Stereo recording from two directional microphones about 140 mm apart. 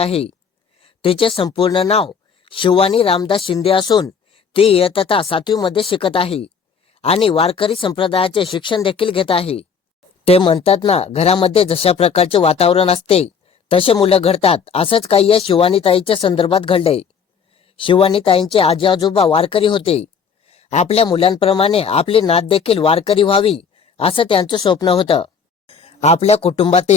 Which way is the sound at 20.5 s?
50° left (ahead or behind).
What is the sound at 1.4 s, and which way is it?
A woman's voice, 40° left (ahead or behind).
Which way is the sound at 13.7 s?
40° left (ahead or behind).